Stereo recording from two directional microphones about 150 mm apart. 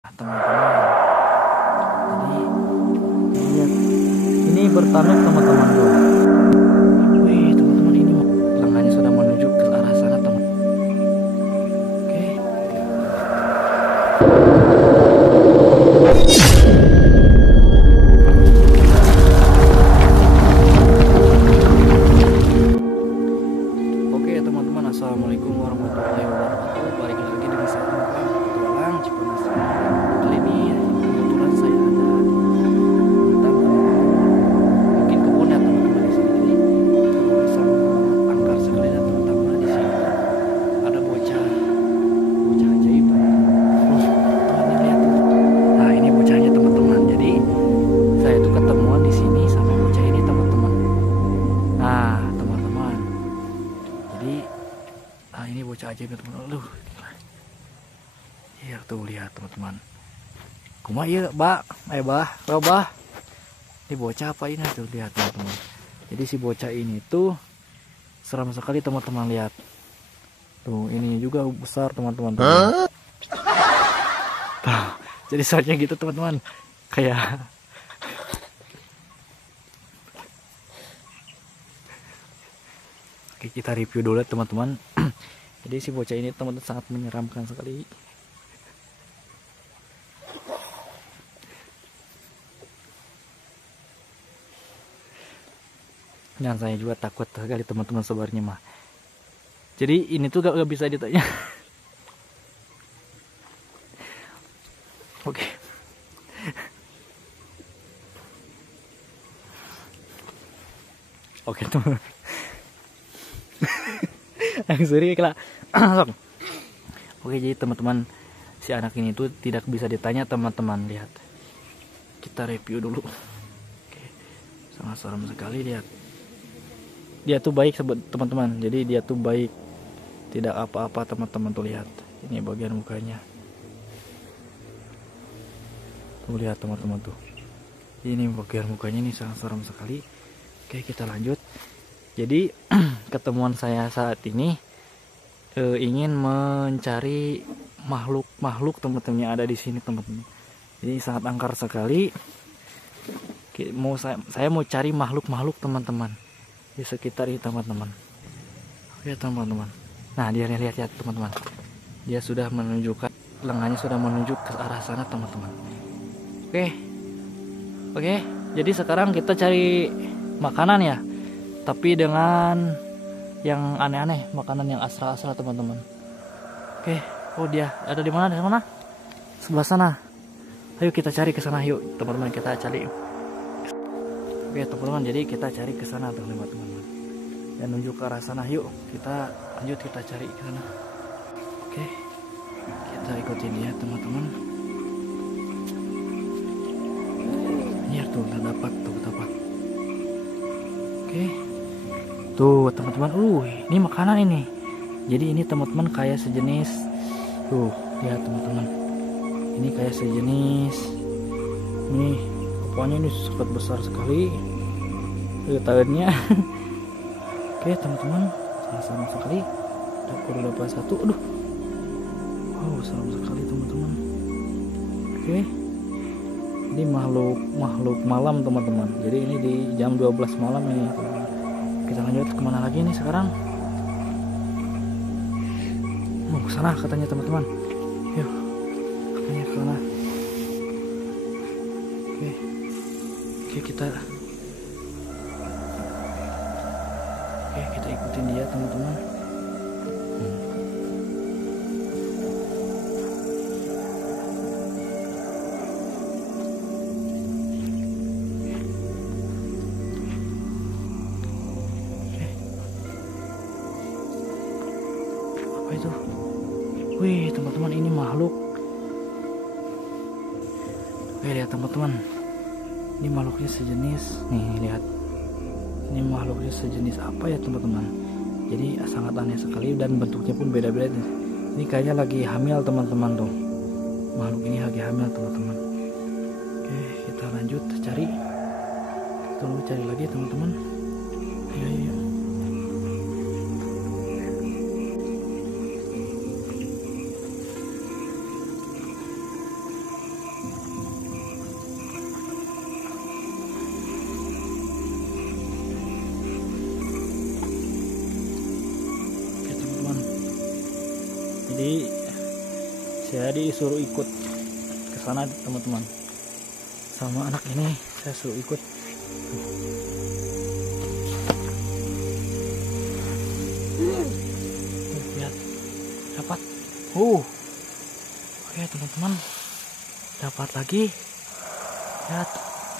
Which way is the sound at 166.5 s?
5° left (ahead or behind).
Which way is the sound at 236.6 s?
Centre (ahead or behind).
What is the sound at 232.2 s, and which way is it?
Speech, 5° left (ahead or behind).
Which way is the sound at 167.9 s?
Centre (ahead or behind).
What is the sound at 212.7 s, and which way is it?
Speech, centre (ahead or behind).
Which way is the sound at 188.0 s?
15° left (ahead or behind).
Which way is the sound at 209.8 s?
Centre (ahead or behind).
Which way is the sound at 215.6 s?
Centre (ahead or behind).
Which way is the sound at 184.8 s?
10° left (ahead or behind).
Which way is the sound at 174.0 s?
30° right (ahead or behind).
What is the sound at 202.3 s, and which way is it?
Speech, centre (ahead or behind).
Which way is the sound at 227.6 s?
Centre (ahead or behind).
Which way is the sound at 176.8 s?
Centre (ahead or behind).